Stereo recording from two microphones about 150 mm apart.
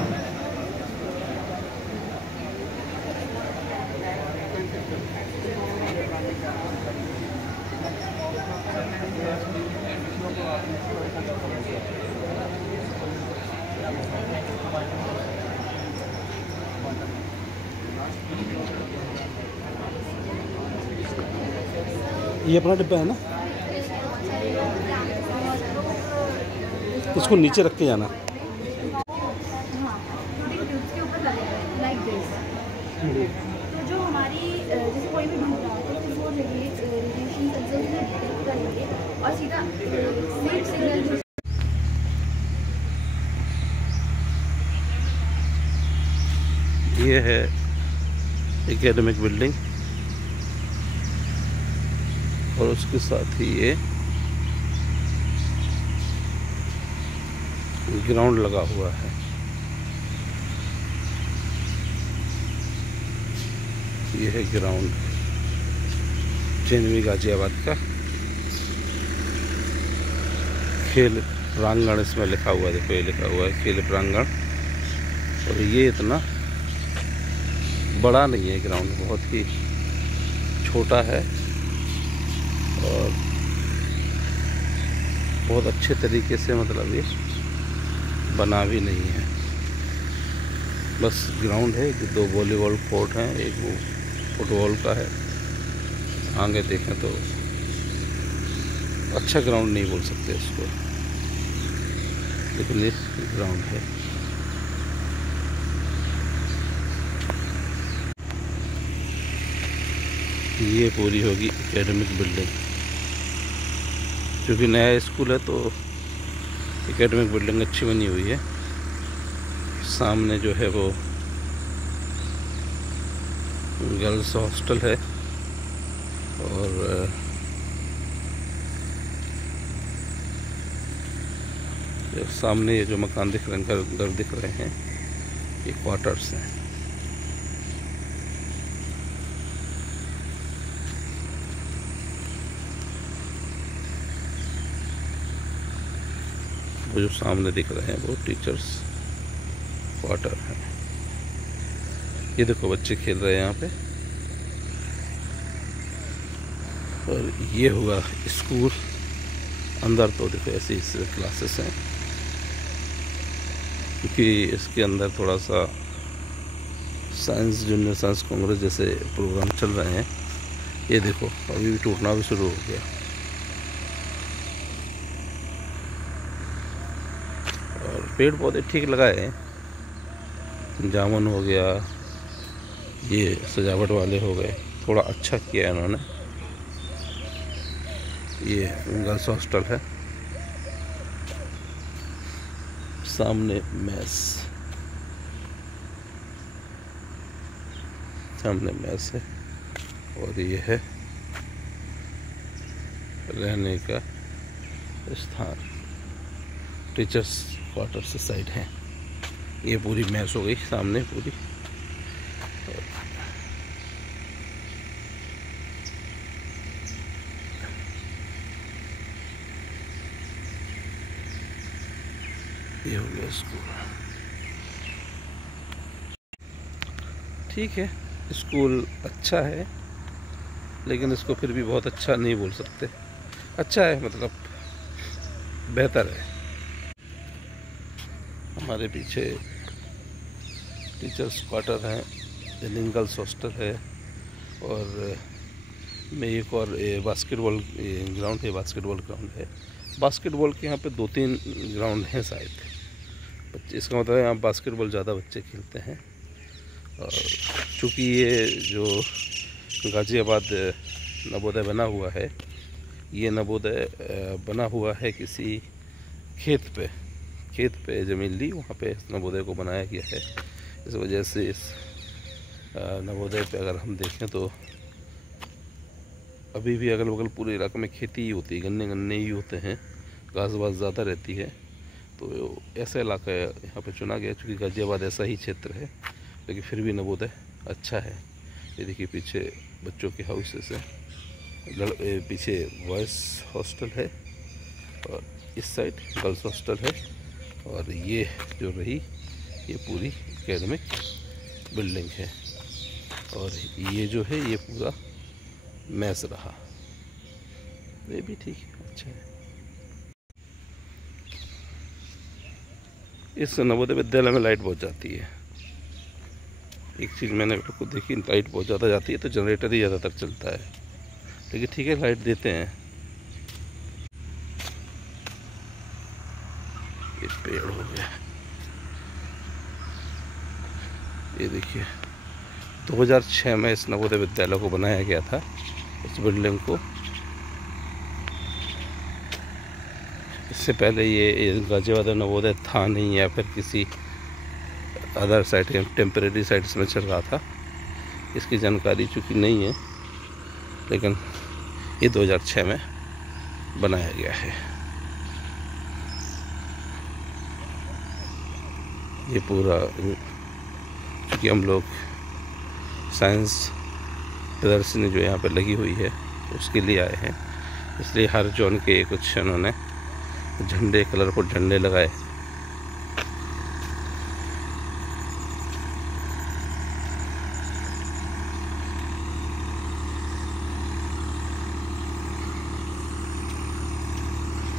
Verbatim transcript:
ये अपना डिब्बा है ना, इसको नीचे रख के जाना। तो जो हमारी जैसे कोई भी ढूंढ रहा है तो वो रेडिएशन सेंसर करेंगे और सीधा सेफ सिग्नल। ये है एकेडमिक बिल्डिंग और उसके साथ ही ये ग्राउंड लगा हुआ है। ये है ग्राउंड जेएनवी गाजियाबाद का। खेल प्रांगण इसमें लिखा हुआ है, देखो ये लिखा हुआ है खेल प्रांगण। और ये इतना बड़ा नहीं है ग्राउंड, बहुत ही छोटा है और बहुत अच्छे तरीके से मतलब ये बना भी नहीं है। बस ग्राउंड है, दो वॉलीबॉल कोर्ट हैं, एक वो फुटबॉल का है। आगे देखें तो अच्छा ग्राउंड नहीं बोल सकते इसको, लेकिन ये ग्राउंड है। ये पूरी होगी एकेडमिक बिल्डिंग। क्योंकि नया स्कूल है तो एकेडमिक बिल्डिंग अच्छी बनी हुई है। सामने जो है वो गर्ल्स हॉस्टल है और सामने ये जो मकान दिख रहे हैं, घर दिख रहे हैं, ये क्वार्टर्स हैं। वो जो सामने दिख रहे हैं वो टीचर्स क्वार्टर है। ये देखो बच्चे खेल रहे हैं यहाँ पे। और ये हुआ स्कूल। अंदर तो देखो ऐसी क्लासेस हैं, क्योंकि इसके अंदर थोड़ा सा साइंस जूनियर साइंस कांग्रेस जैसे प्रोग्राम चल रहे हैं। ये देखो अभी भी टूटना भी शुरू हो गया। पेड़ पौधे ठीक लगाए हैं, जामुन हो गया, ये सजावट वाले हो गए, थोड़ा अच्छा किया है इन्होंने। ये गर्ल्स हॉस्टल है, सामने मैस। सामने मैस है और ये है रहने का स्थान, टीचर्स क्वार्टर से साइड है। ये पूरी मैस हो गई सामने पूरी। ये हो गया स्कूल। ठीक है, स्कूल अच्छा है लेकिन इसको फिर भी बहुत अच्छा नहीं बोल सकते। अच्छा है मतलब बेहतर है। हमारे पीछे टीचर्स क्वार्टर हैं, गर्ल्स हॉस्टल है और में एक और बास्केटबॉल ग्राउंड है, बास्केटबॉल ग्राउंड है। बास्केटबॉल के यहाँ पे दो तीन ग्राउंड हैं शायद बच्चे, इसका मतलब यहाँ बास्केटबॉल ज़्यादा बच्चे खेलते हैं। और चूँकि ये जो गाज़ियाबाद नवोदय बना हुआ है, ये नवोदय बना हुआ है किसी खेत पे खेत पे ज़मीन ली, वहाँ पे इस नवोदय को बनाया गया है। इस वजह से इस नवोदय पे अगर हम देखें तो अभी भी अगल बगल पूरे इलाके में खेती ही होती है, गन्ने गन्ने ही होते हैं, घास वास ज़्यादा रहती है। तो ऐसा इलाका यहाँ पे चुना गया, चूँकि गाज़ियाबाद ऐसा ही क्षेत्र है, लेकिन फिर भी नवोदय अच्छा है। ये देखिए पीछे बच्चों के हाउसेस हैं, पीछे बॉयज़ हॉस्टल है और इस साइड गर्ल्स हॉस्टल है। और ये जो रही ये पूरी एकेडमिक बिल्डिंग है और ये जो है ये पूरा मैस रहा। ये भी ठीक है, अच्छा है। इस नवोदय विद्यालय में लाइट बहुत जाती है। एक चीज़ मैंने खुद देखी, लाइट बहुत ज़्यादा जाती है तो जनरेटर ही ज़्यादातर चलता है, लेकिन ठीक है लाइट देते हैं। ये पेड़ हो गया, ये देखिए दो हज़ार छह में इस नवोदय विद्यालय को बनाया गया था, इस बिल्डिंग को। इससे पहले ये गाज़ियाबाद नवोदय था नहीं, या फिर किसी अदर साइट टेम्परेरी साइट्स में चल रहा था, इसकी जानकारी चूँकि नहीं है, लेकिन ये दो हज़ार छह में बनाया गया है। ये पूरा क्योंकि हम लोग साइंस प्रदर्शनी जो यहाँ पे लगी हुई है उसके लिए आए हैं, इसलिए हर जोन के कुछ उन्होंने झंडे, कलरफुल झंडे लगाए।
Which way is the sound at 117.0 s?
Centre (ahead or behind).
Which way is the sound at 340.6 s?
20° left (ahead or behind).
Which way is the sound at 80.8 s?
5° left (ahead or behind).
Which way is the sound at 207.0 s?
30° left (ahead or behind).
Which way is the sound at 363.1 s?
20° left (ahead or behind).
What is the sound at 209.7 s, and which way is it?
Speech, 20° left (ahead or behind).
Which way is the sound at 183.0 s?
10° left (ahead or behind).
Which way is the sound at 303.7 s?
Centre (ahead or behind).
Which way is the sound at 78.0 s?
5° left (ahead or behind).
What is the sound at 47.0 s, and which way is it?
Speech, 15° left (ahead or behind).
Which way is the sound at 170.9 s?
20° left (ahead or behind).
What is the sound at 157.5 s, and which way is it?
Speech, 10° left (ahead or behind).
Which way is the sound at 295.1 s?
15° left (ahead or behind).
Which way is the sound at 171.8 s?
10° left (ahead or behind).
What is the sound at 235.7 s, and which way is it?
Speech, 5° left (ahead or behind).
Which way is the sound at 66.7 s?
15° left (ahead or behind).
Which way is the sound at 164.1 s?
10° left (ahead or behind).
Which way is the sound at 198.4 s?
Centre (ahead or behind).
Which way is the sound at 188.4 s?
15° left (ahead or behind).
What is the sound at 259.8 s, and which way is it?
Speech, centre (ahead or behind).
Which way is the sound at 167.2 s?
25° left (ahead or behind).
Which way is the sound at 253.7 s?
5° left (ahead or behind).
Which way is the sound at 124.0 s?
5° left (ahead or behind).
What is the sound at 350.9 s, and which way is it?
Speech, 5° right (ahead or behind).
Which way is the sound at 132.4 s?
10° left (ahead or behind).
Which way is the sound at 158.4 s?
30° left (ahead or behind).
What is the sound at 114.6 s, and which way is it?
Speech, 5° left (ahead or behind).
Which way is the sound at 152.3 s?
5° left (ahead or behind).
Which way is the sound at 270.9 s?
5° left (ahead or behind).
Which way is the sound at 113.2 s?
55° left (ahead or behind).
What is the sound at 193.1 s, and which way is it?
Speech, 35° left (ahead or behind).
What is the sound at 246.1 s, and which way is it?
Speech, 5° left (ahead or behind).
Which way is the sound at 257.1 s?
10° right (ahead or behind).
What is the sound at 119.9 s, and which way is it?
Speech, centre (ahead or behind).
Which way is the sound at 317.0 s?
10° left (ahead or behind).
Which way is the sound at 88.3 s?
10° left (ahead or behind).